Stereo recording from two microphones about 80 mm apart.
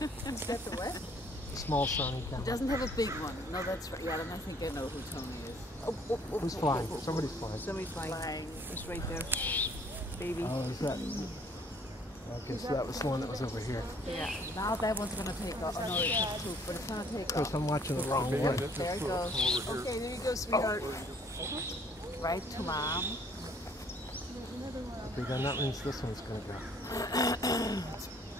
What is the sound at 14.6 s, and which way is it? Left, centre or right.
Speech, left.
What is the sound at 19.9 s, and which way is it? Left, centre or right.
Speech, left.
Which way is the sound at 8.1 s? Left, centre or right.
Left.